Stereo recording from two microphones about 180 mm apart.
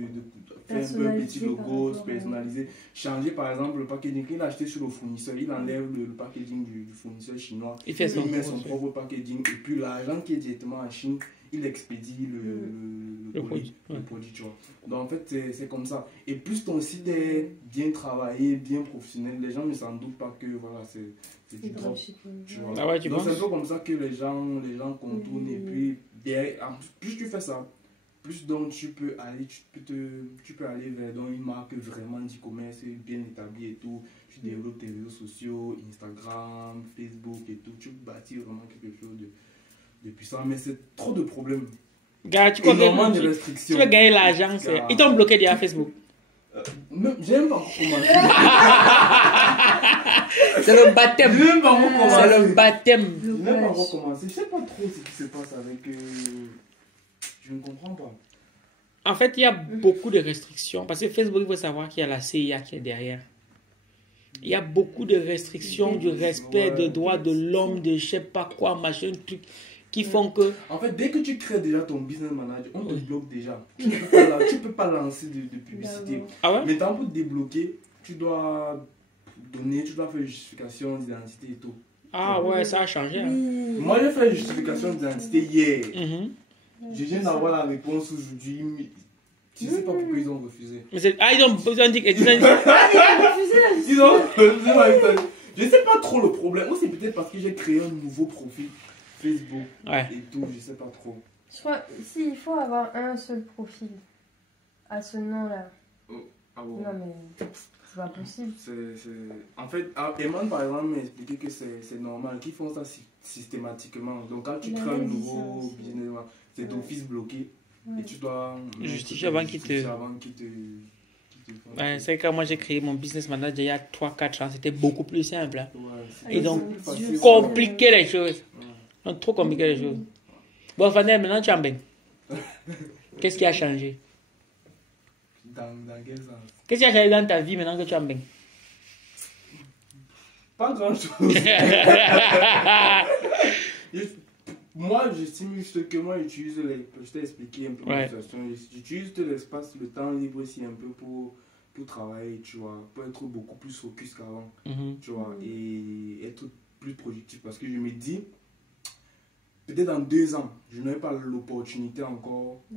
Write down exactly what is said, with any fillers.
faire un peu un petit logo personnalisé. Changer par exemple le packaging qu'il a acheté sur le fournisseur, il enlève le, le packaging du, du fournisseur chinois, il, fait son il met son propre packaging et puis l'agent qui est directement en Chine, il expédie le, le, le, le produit, ouais. le produit tu vois. Donc en fait c'est comme ça. Et plus ton site est bien travaillé, bien professionnel, les gens ne s'en doutent pas que voilà c'est du drop. Tu vois. Ah ouais, tu Donc c'est un peu comme ça que les gens, les gens contournent mmh. et puis derrière, plus tu fais ça, plus donc tu peux aller, tu peux, te, tu peux aller vers donc une marque vraiment d'e-commerce bien établie et tout. Tu développes tes réseaux sociaux, Instagram, Facebook et tout. Tu bâtis vraiment quelque chose de, de puissant. Mais c'est trop de problèmes. Gars, tu, énormément de restrictions. Tu veux gagner l'argent, c'est... Ils t'ont bloqué déjà Facebook. Euh, J'aime pas comment. C'est le baptême. C'est le baptême. J'aime pas encore commencer. Je sais pas trop ce qui se passe avec... Euh... Je ne comprends pas. En fait, il y a beaucoup de restrictions. Parce que Facebook, il faut savoir qu'il y a la C I A qui est derrière. Il y a beaucoup de restrictions du respect ouais. des droits de l'homme, de je sais pas quoi, machin, truc, qui font que... En fait, dès que tu crées déjà ton business manager, on te bloque déjà. Tu ne peux pas, tu peux pas lancer de, de publicité. Ah ouais? Maintenant, pour te débloquer, tu dois donner, tu dois faire une justification d'identité et tout. Ah ouais, ça a changé. Hein. Moi, j'ai fait une justification d'identité hier. Mm-hmm. Je viens d'avoir la réponse aujourd'hui. Je ne sais pas pourquoi ils ont refusé. Mais ah, ils ont, ils ont dit qu'ils ont refusé. Ils ont refusé. Je ne sais pas trop le problème. Ou c'est peut-être parce que j'ai créé un nouveau profil Facebook ouais. et tout. Je ne sais pas trop. Je crois si, il faut avoir un seul profil à ce nom-là. Oh, ah bon. Non, mais c'est pas possible. C'est, c'est... En fait, Eman, par exemple, m'a expliqué que c'est normal, qu'ils font ça systématiquement. Donc, quand tu crées un nouveau business, c'est d'office bloqué. Ouais. Et tu dois justifier avant qu'ils te... Avant qu'ils te... Ouais, c'est quand moi j'ai créé mon business manager il y a trois quatre ans, c'était beaucoup plus simple. Hein. Ouais, et donc, compliquer les choses. Ouais. Non, trop compliquer les choses. Bon, Fanel, maintenant tu es en bain. Qu'est-ce qui a changé? Dans, dans quel sens? Qu'est-ce qui a changé dans ta vie maintenant que tu es en bain? Pas grand-chose. Moi, j'estime juste que moi, j'utilise les... Je t'ai expliqué un peu ouais. la situation. J'utilise l'espace, le temps libre aussi un peu pour, pour travailler, tu vois. Pour être beaucoup plus focus qu'avant, mm-hmm. tu vois. Et être plus productif. Parce que je me dis, peut-être dans deux ans, je n'aurai pas l'opportunité encore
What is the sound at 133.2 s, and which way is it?
Speech, 40° left (ahead or behind).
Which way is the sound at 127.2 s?
40° left (ahead or behind).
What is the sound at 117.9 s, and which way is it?
Speech, 45° left (ahead or behind).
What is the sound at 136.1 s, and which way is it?
Speech, 40° left (ahead or behind).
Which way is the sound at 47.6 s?
40° left (ahead or behind).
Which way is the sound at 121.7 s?
35° left (ahead or behind).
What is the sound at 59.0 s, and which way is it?
Speech, 40° left (ahead or behind).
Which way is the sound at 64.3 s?
40° left (ahead or behind).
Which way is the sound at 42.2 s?
40° left (ahead or behind).